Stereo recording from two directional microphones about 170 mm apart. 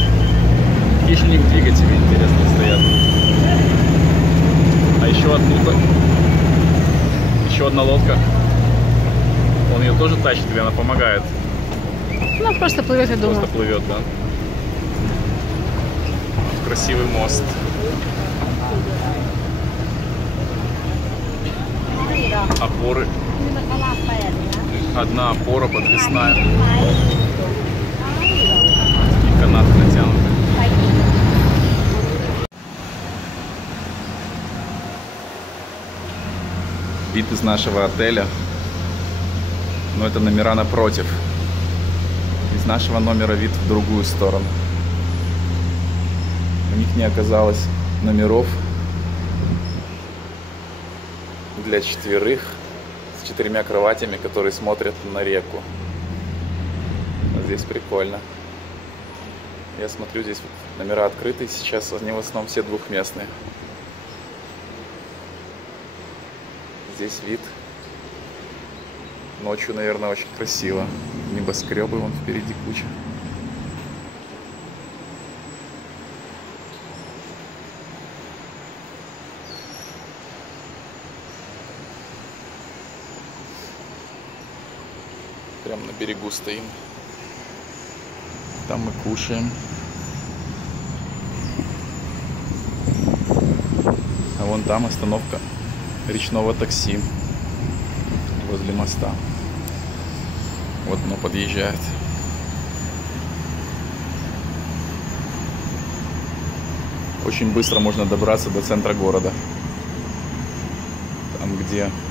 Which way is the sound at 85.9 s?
5° right (ahead or behind).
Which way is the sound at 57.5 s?
25° right (ahead or behind).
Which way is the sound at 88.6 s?
5° right (ahead or behind).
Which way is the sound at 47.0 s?
25° right (ahead or behind).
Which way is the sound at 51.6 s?
25° right (ahead or behind).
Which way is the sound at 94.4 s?
10° right (ahead or behind).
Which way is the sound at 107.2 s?
5° left (ahead or behind).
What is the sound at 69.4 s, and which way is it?
Speech, 20° right (ahead or behind).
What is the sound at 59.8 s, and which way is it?
Speech, 25° right (ahead or behind).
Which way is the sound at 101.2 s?
Centre (ahead or behind).